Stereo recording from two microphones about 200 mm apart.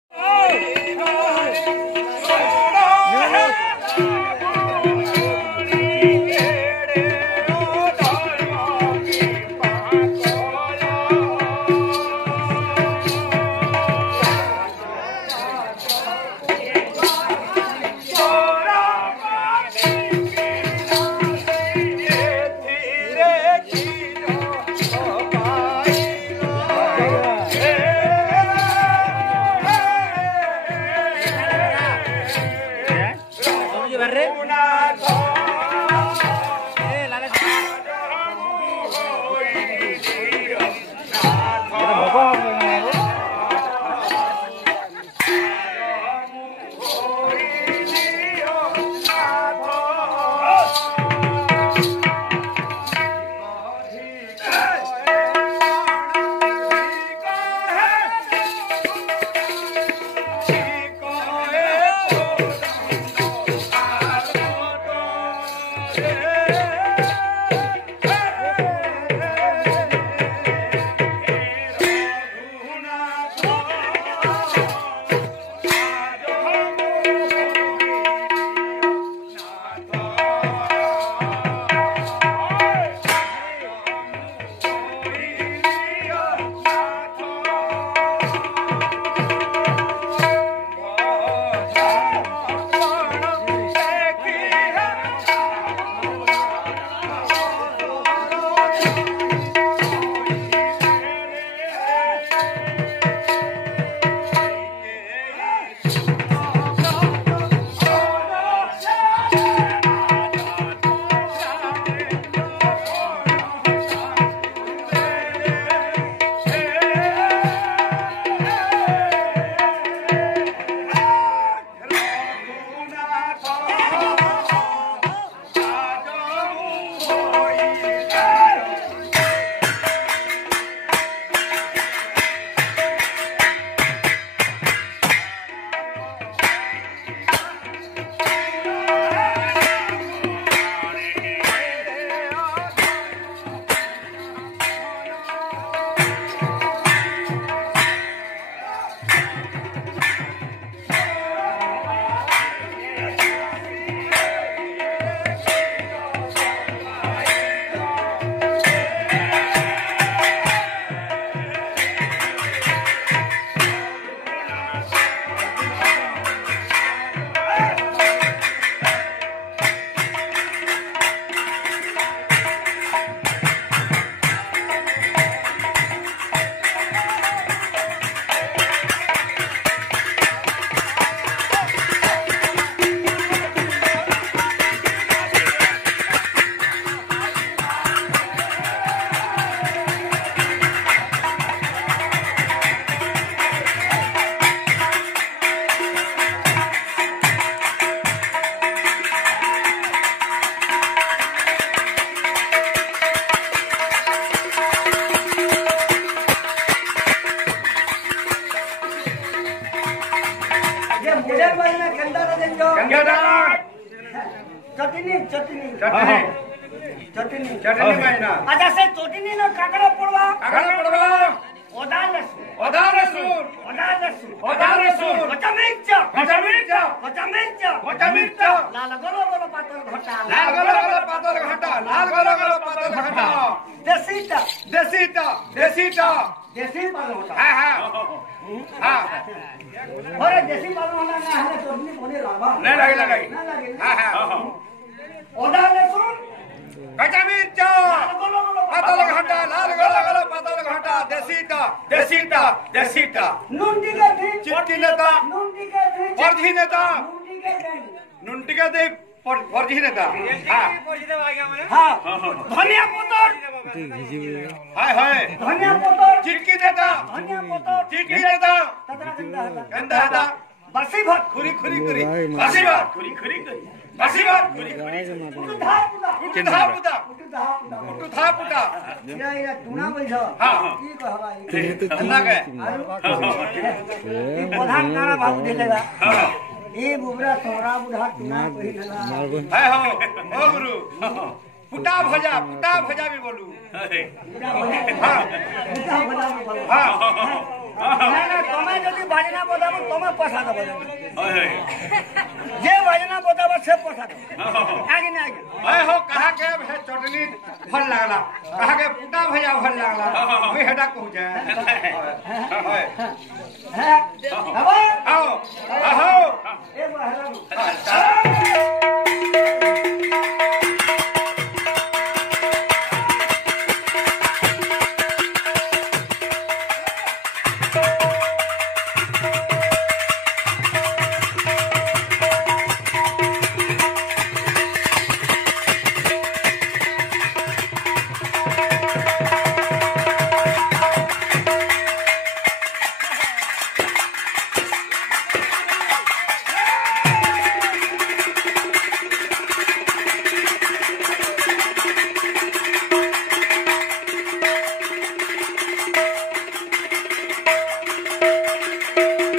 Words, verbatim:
चटनी चटनी चटनी चटनी मायना अच्छा से चटनी ना काकड़ा पड़वा काकड़ा पड़वा ओदा लसूण ओदा लसूण ओदा लसूण ओदा लसूण कच्चा मिर्च कच्चा मिर्च कच्चा मिर्च कच्चा मिर्च लाल गोलो गोलो पातल घटा लाल गोलो गोलो पातल घटा लाल गोलो गोलो पातल घटा देसीटा देसीटा देसीटा देसी पालन होता हां हां हां अरे देसी पालन होना ना है चटनी बने लावा नहीं लगे लगे ना लगे हां हां ओदा लसूण कच्चा मिर्च पातल घटा लाल गोलो गोलो पातल घटा देसीटा देसीटा देसीटा नुंडी के दी चिट्टी नेता नुंडी के दी फर्जी नेता नुंडी के दी नुंडी के दी फर्जी नेता हां फर्जी देबा आगे माने हां धनिया पत्तर हाय हाय धनिया पत्तर चिटकी नेता धनिया पत्तर चिटकी नेता ततरा गंदा गंदा हदा बसी भात खुरी खुरी खुरी बसी भात खुरी खुरी खुरी बसी भात खुरी खुरी उठू धा पुदा उठू धा पुदा उठू धा पुदा उठू धा पुदा या या टुना बोल छ हां की कहबा ई ठंडा के ई प्रधान नारा बाबू देलेगा ए बुबरा सोरा बुढ़ा टुना कहिला हाय हो ओ गुरु पुटा भजा पुटा भजा भी बोलू पुटा भजा हां पुटा भजा भी बोलू हां ना ना तमे जदी भजना बताबो तमे पैसा दबो ओए जे भजना बताबो से पैसा दबो आगे ना आगे ओए हो कहा के है चटनी भल लागला कहा के पुटा भजा भल लागला ओए हेडा कहू जा ओए हैं अब आओ आओ ए बहला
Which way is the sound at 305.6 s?
Centre (ahead or behind).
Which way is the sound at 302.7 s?
10° right (ahead or behind).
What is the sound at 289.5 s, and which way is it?
A man's voice, centre (ahead or behind).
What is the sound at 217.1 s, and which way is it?
A man's voice, centre (ahead or behind).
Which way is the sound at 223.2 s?
10° left (ahead or behind).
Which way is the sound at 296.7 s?
Centre (ahead or behind).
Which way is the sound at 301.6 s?
40° left (ahead or behind).